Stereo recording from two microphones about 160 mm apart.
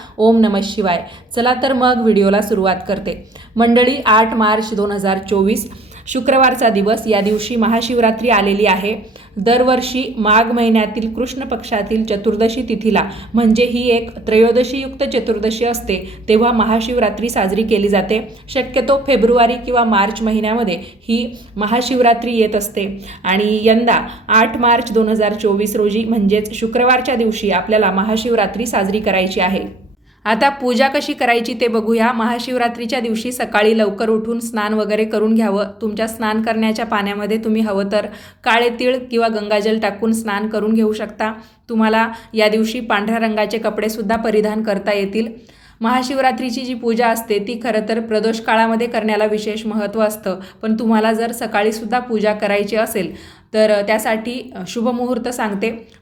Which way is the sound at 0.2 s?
25° right (ahead or behind).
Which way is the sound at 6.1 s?
50° right (ahead or behind).